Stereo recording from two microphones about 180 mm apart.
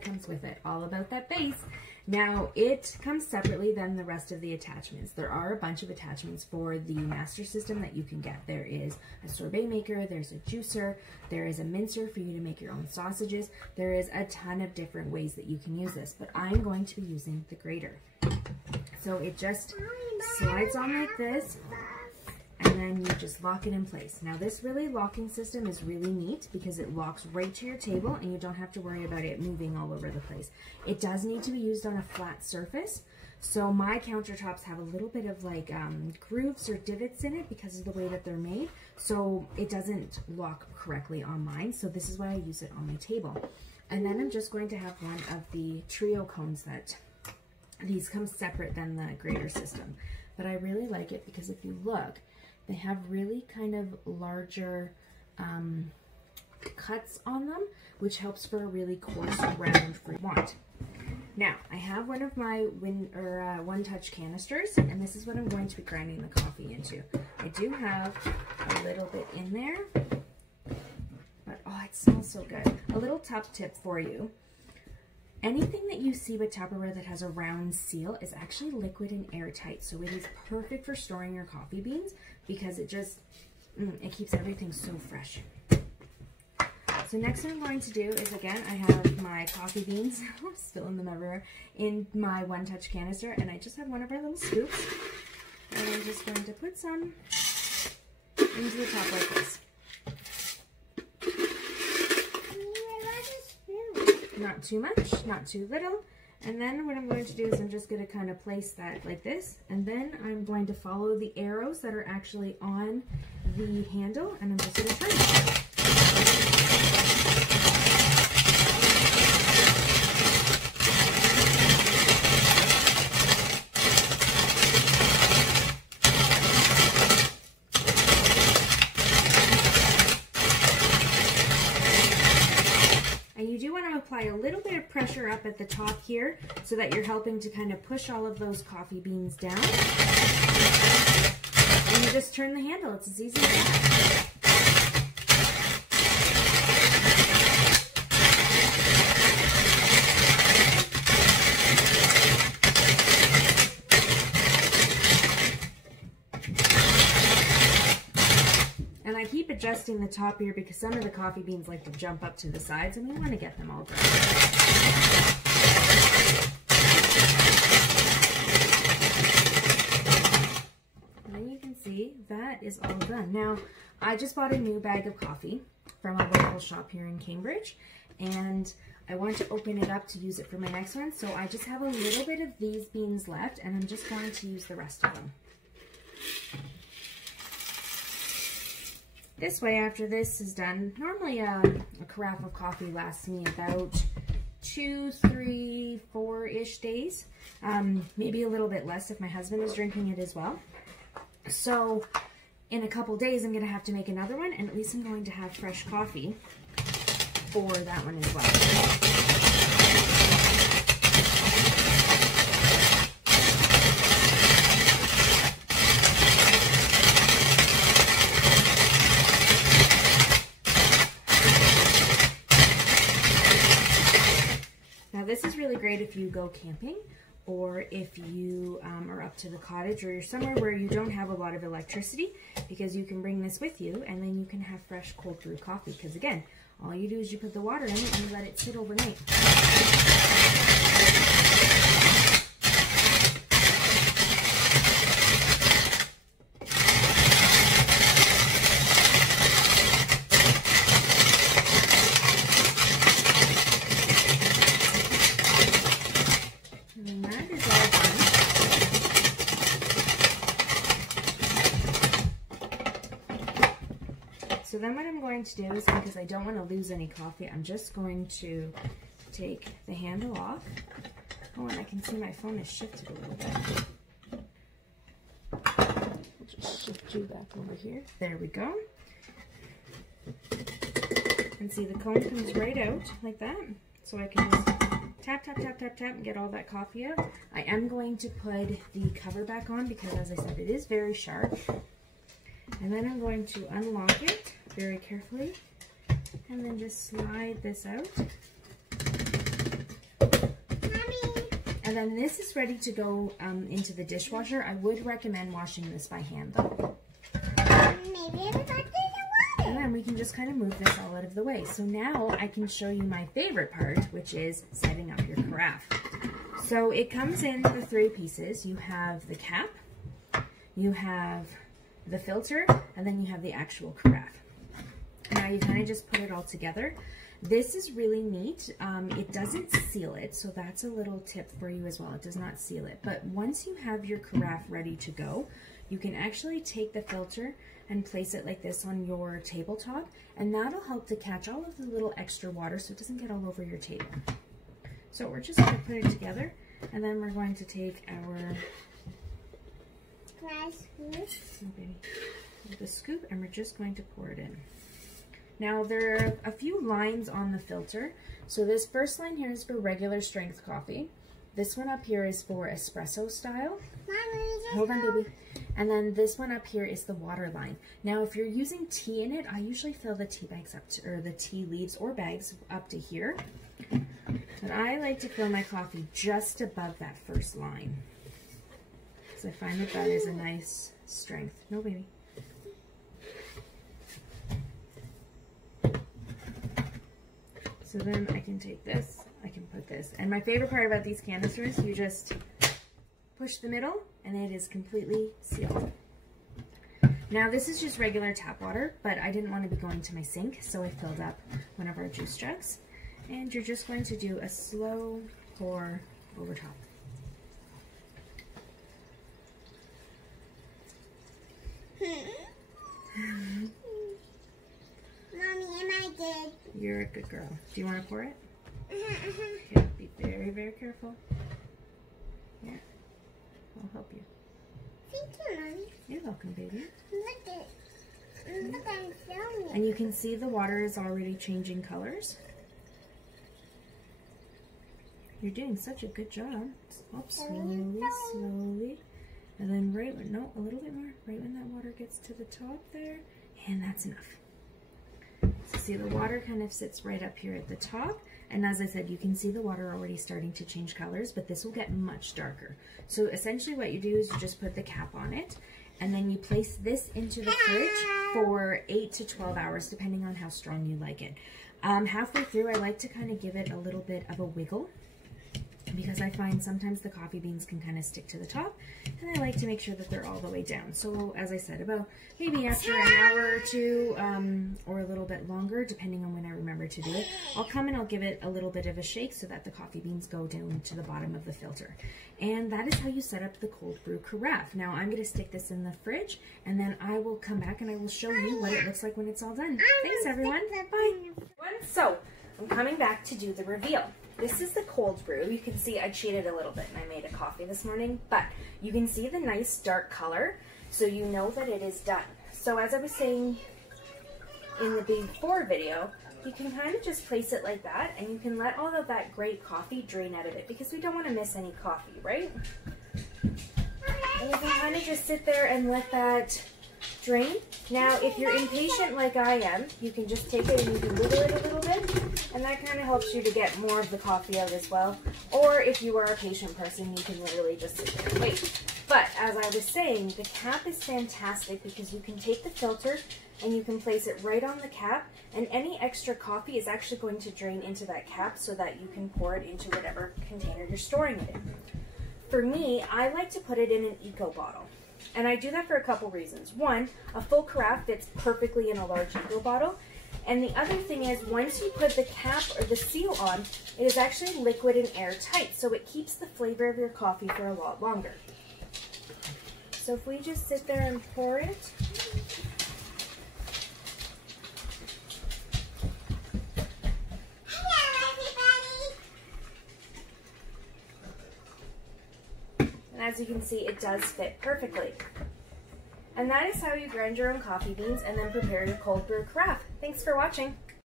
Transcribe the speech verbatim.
comes with it, all about that base. Now it comes separately than the rest of the attachments. There are a bunch of attachments for the Master System that you can get. There is a sorbet maker, there's a juicer, there is a mincer for you to make your own sausages. There is a ton of different ways that you can use this, but I'm going to be using the grater. So it just slides on like this, and then you just lock it in place. Now this really locking system is really neat because it locks right to your table and you don't have to worry about it moving all over the place. It does need to be used on a flat surface. So my countertops have a little bit of like um, grooves or divots in it because of the way that they're made. So it doesn't lock correctly on mine. So this is why I use it on my table. And then I'm just going to have one of the trio cones that these come separate than the grater system. But I really like it because if you look, they have really kind of larger um, cuts on them, which helps for a really coarse round for you want. Now, I have one of my win or uh, one-touch canisters, and this is what I'm going to be grinding the coffee into. I do have a little bit in there, but oh, it smells so good. A little top tip for you. Anything that you see with Tupperware that has a round seal is actually liquid and airtight, so it is perfect for storing your coffee beans because it just, mm, it keeps everything so fresh. So next thing I'm going to do is, again, I have my coffee beans, spilling them everywhere, in my one-touch canister, and I just have one of our little scoops, and I'm just going to put some into the top like this. Not too much, not too little. And then what I'm going to do is I'm just going to kind of place that like this. And then I'm going to follow the arrows that are actually on the handle. And I'm just going to turn it. Apply a little bit of pressure up at the top here so that you're helping to kind of push all of those coffee beans down. And you just turn the handle. It's as easy as that. And I keep adjusting the top here because some of the coffee beans like to jump up to the sides and we want to get them all dry. And then you can see that is all done. Now, I just bought a new bag of coffee from a local shop here in Cambridge, and I want to open it up to use it for my next one. So I just have a little bit of these beans left, and I'm just going to use the rest of them. This way, after this is done, normally a, a carafe of coffee lasts me about two, three, four-ish days. Um, maybe a little bit less if my husband is drinking it as well. So in a couple days, I'm going to have to make another one, and at least I'm going to have fresh coffee for that one as well. This is really great if you go camping or if you um, are up to the cottage or you're somewhere where you don't have a lot of electricity, because you can bring this with you and then you can have fresh cold brew coffee, because again, all you do is you put the water in it and you let it sit overnight. So then what I'm going to do is, because I don't want to lose any coffee, I'm just going to take the handle off. Oh, and I can see my phone has shifted a little bit. I'll just shift you back over here. There we go. And see, the cone comes right out like that. So I can just tap, tap, tap, tap, tap, and get all that coffee out. I am going to put the cover back on because, as I said, it is very sharp. And then I'm going to unlock it very carefully and then just slide this out. Mommy. And then this is ready to go um, into the dishwasher. I would recommend washing this by hand though. Maybe it's not the water. And then we can just kind of move this all out of the way. So now I can show you my favorite part, which is setting up your carafe. So it comes in the three pieces. You have the cap, you have the filter, and then you have the actual carafe. Now you kind of just put it all together. This is really neat. Um, it doesn't seal it, so that's a little tip for you as well. It does not seal it. But once you have your carafe ready to go, you can actually take the filter and place it like this on your tabletop, and that'll help to catch all of the little extra water so it doesn't get all over your table. So we're just going to put it together, and then we're going to take our okay, the scoop, and we're just going to pour it in. Now there are a few lines on the filter. So this first line here is for regular strength coffee. This one up here is for espresso style. Mommy, hold on, baby. And then this one up here is the water line. Now if you're using tea in it, I usually fill the tea bags up to, or the tea leaves or bags up to here. But I like to fill my coffee just above that first line. So I find that that is a nice strength. No, baby. So then I can take this, I can put this. And my favorite part about these canisters, you just push the middle and it is completely sealed. Now this is just regular tap water, but I didn't want to be going to my sink, so I filled up one of our juice jugs. And you're just going to do a slow pour over top. Mommy, am I good? You're a good girl. Do you want to pour it? Okay, be very, very careful. Yeah, I'll help you. Thank you, Mommy. You're welcome, baby. Look at, look, I'm filming. And you can see the water is already changing colors. You're doing such a good job. Up slowly, slowly. And then right when, no, a little bit more. Right when that water gets to the top there. And that's enough. So see, the water kind of sits right up here at the top. And as I said, you can see the water already starting to change colors, but this will get much darker. So essentially what you do is you just put the cap on it, and then you place this into the fridge for eight to twelve hours, depending on how strong you like it. Um, halfway through, I like to kind of give it a little bit of a wiggle, because I find sometimes the coffee beans can kind of stick to the top, and I like to make sure that they're all the way down. So as I said, about maybe after an hour or two, um, or a little bit longer, depending on when I remember to do it, I'll come and I'll give it a little bit of a shake so that the coffee beans go down to the bottom of the filter. And that is how you set up the cold brew carafe. Now I'm going to stick this in the fridge, and then I will come back and I will show you what it looks like when it's all done. Thanks everyone. Bye. So I'm coming back to do the reveal. This is the cold brew. You can see I cheated a little bit and I made a coffee this morning, but you can see the nice dark color, so you know that it is done. So as I was saying in the before video, you can kind of just place it like that, and you can let all of that great coffee drain out of it, because we don't want to miss any coffee, right? And you can kind of just sit there and let that drain. Now, if you're impatient like I am, you can just take it and you can wiggle it a little bit, and that kind of helps you to get more of the coffee out as well. Or if you are a patient person, you can literally just sit there and wait. But as I was saying, the cap is fantastic because you can take the filter and you can place it right on the cap, and any extra coffee is actually going to drain into that cap so that you can pour it into whatever container you're storing it in. For me, I like to put it in an eco bottle. And I do that for a couple reasons. One, a full carafe fits perfectly in a large eco bottle. And the other thing is, once you put the cap or the seal on, it is actually liquid and airtight, so it keeps the flavor of your coffee for a lot longer. So if we just sit there and pour it, as you can see, it does fit perfectly. And that is how you grind your own coffee beans and then prepare your cold brew carafe. Thanks for watching.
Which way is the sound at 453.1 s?
10° left (ahead or behind).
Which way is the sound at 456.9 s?
10° left (ahead or behind).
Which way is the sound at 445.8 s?
10° left (ahead or behind).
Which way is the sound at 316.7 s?
10° left (ahead or behind).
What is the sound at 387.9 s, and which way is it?
Speech, 10° left (ahead or behind).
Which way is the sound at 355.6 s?
10° left (ahead or behind).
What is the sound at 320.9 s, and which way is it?
Speech, 10° left (ahead or behind).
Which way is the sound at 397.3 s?
15° left (ahead or behind).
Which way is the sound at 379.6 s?
5° left (ahead or behind).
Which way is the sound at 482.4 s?
10° left (ahead or behind).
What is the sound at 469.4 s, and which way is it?
Speech, 10° left (ahead or behind).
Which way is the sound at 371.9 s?
15° left (ahead or behind).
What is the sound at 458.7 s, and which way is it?
Speech, 10° left (ahead or behind).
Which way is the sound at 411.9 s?
10° right (ahead or behind).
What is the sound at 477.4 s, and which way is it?
Child singing, 5° right (ahead or behind).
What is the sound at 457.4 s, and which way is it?
Speech, centre (ahead or behind).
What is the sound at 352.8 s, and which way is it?
Speech, 10° left (ahead or behind).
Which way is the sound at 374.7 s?
10° left (ahead or behind).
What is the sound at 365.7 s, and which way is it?
Speech, 20° left (ahead or behind).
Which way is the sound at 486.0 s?
15° left (ahead or behind).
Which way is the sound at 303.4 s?
15° left (ahead or behind).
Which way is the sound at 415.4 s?
10° right (ahead or behind).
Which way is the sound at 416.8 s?
5° left (ahead or behind).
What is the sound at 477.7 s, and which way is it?
Speech, 10° left (ahead or behind).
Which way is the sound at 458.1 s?
Centre (ahead or behind).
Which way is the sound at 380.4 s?
15° left (ahead or behind).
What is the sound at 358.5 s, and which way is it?
Speech, 20° left (ahead or behind).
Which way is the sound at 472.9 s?
10° right (ahead or behind).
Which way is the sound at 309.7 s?
20° left (ahead or behind).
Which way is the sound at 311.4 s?
20° left (ahead or behind).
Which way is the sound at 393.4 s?
15° left (ahead or behind).